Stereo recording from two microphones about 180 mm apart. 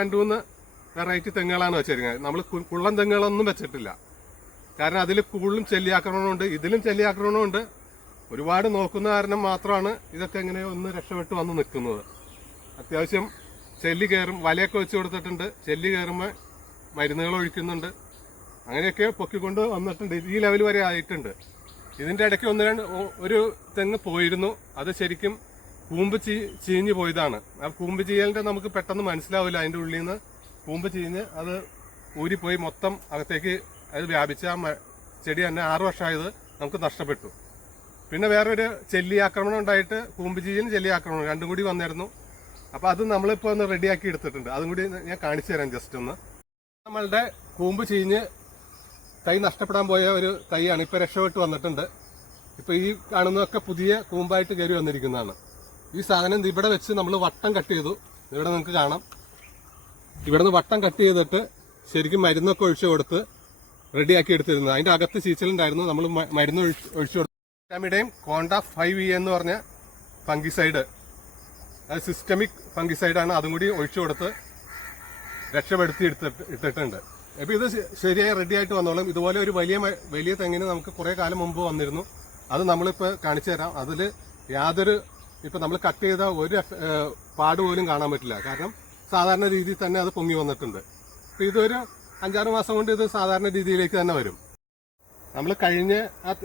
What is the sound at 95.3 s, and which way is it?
Speech, 20° left (ahead or behind).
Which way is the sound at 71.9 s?
5° right (ahead or behind).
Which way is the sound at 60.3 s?
30° right (ahead or behind).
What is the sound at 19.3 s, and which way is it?
Speech, centre (ahead or behind).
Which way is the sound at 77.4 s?
20° right (ahead or behind).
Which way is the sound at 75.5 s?
10° right (ahead or behind).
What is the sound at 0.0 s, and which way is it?
Speech, 5° left (ahead or behind).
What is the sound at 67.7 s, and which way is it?
Speech, centre (ahead or behind).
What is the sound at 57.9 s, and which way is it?
Speech, 25° right (ahead or behind).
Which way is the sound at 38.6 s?
Centre (ahead or behind).